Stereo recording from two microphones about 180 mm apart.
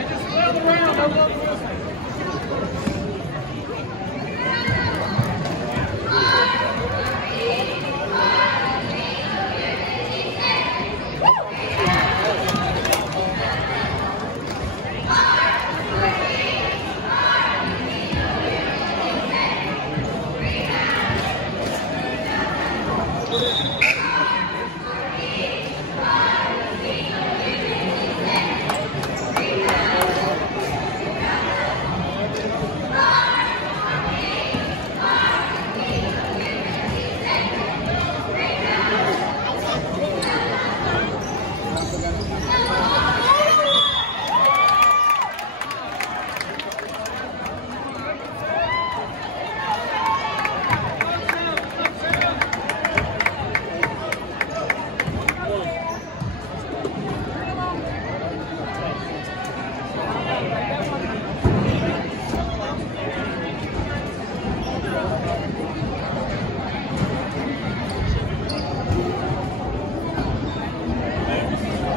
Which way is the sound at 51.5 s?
55° left (ahead or behind).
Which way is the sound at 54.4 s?
50° left (ahead or behind).